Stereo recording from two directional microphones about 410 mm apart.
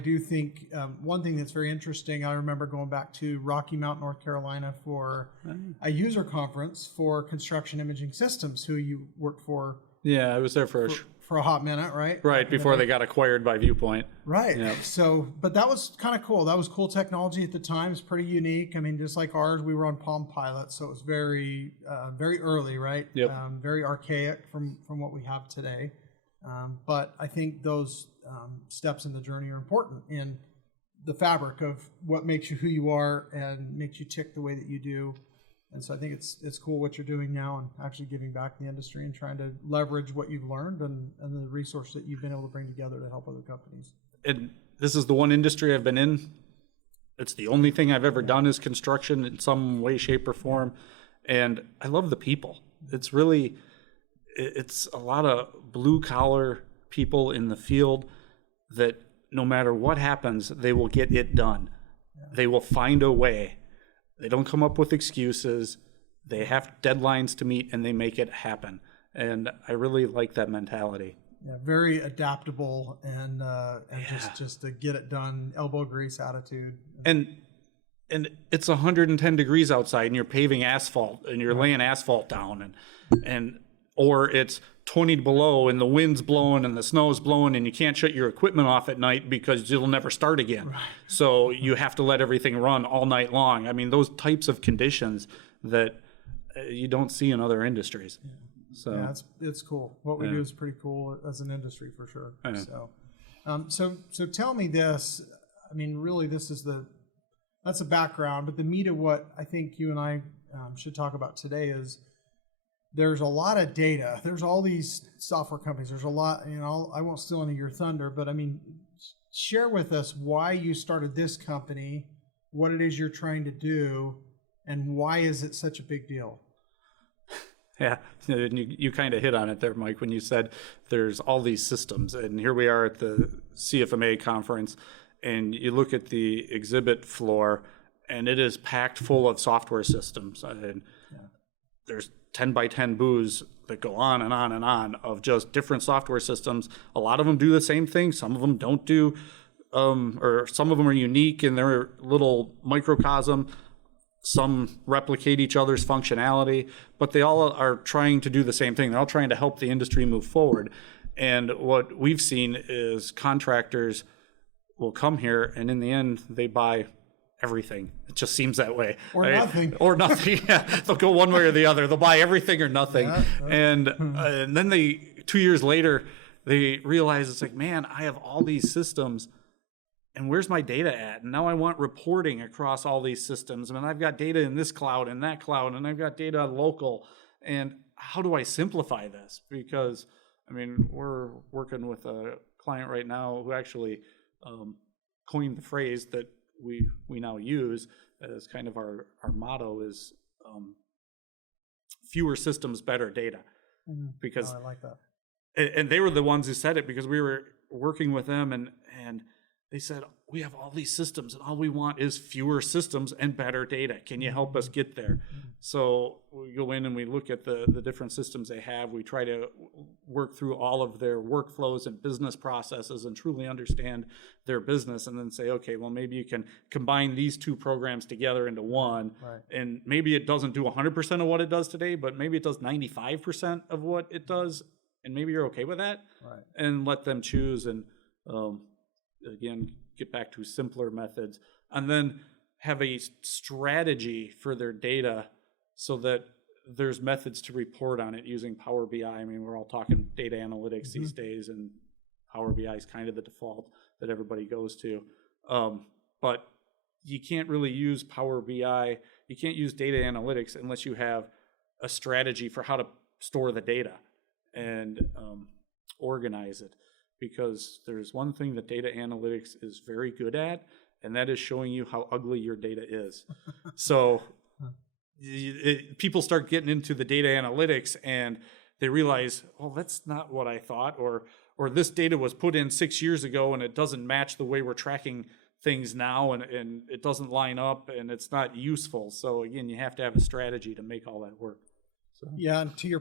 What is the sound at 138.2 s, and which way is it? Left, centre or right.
Speech, right.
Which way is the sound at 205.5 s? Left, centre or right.
Right.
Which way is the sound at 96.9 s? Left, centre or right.
Right.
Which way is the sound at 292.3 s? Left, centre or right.
Left.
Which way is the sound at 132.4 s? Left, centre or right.
Right.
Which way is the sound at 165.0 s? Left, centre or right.
Right.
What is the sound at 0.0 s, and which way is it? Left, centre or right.
Speech, left.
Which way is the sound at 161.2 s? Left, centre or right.
Right.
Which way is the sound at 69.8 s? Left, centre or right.
Right.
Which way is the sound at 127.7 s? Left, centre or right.
Right.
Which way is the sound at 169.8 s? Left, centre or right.
Right.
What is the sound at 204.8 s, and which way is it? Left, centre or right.
Speech, left.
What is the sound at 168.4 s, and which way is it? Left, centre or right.
Speech, right.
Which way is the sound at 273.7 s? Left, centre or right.
Right.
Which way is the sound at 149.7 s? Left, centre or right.
Right.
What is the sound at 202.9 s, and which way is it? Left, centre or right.
Speech, right.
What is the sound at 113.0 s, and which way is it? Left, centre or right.
Speech, left.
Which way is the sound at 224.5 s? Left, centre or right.
Right.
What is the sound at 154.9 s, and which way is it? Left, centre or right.
Speech, right.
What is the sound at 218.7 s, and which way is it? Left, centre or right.
Speech, right.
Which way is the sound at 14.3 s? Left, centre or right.
Left.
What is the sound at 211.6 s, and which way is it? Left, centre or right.
Speech, right.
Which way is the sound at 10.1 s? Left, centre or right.
Right.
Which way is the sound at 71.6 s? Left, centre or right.
Left.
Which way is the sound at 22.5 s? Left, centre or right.
Left.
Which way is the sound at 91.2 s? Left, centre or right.
Right.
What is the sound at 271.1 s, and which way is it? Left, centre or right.
Speech, right.